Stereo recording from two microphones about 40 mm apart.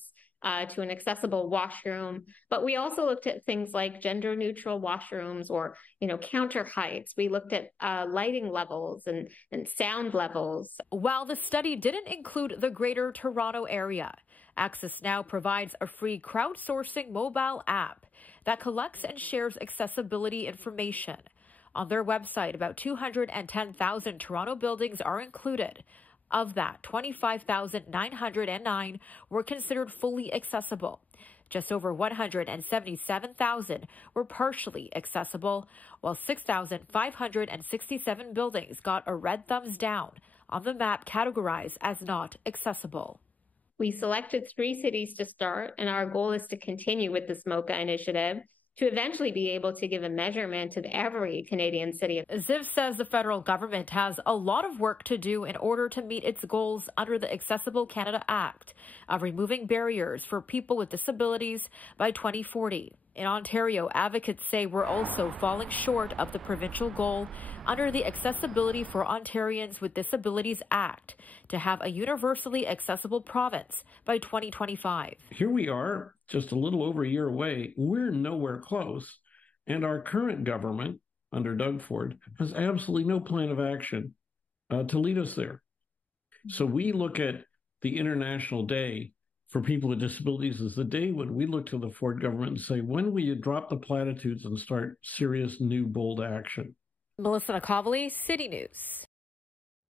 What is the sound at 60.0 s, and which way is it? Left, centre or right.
Speech, left.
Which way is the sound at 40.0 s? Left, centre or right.
Left.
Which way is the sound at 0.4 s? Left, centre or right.
Left.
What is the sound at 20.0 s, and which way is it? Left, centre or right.
Speech, left.